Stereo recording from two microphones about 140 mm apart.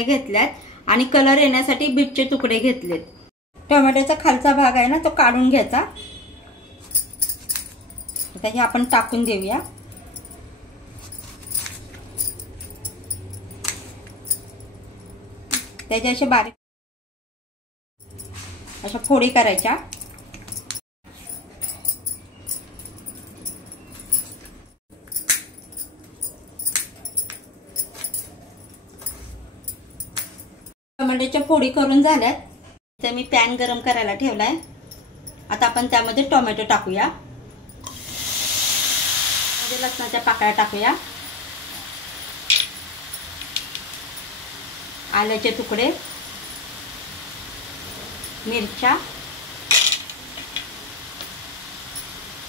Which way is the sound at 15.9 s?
40° left (ahead or behind).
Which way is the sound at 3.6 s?
50° left (ahead or behind).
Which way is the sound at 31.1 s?
35° left (ahead or behind).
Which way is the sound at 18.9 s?
45° left (ahead or behind).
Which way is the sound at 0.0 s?
60° left (ahead or behind).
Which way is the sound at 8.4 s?
45° left (ahead or behind).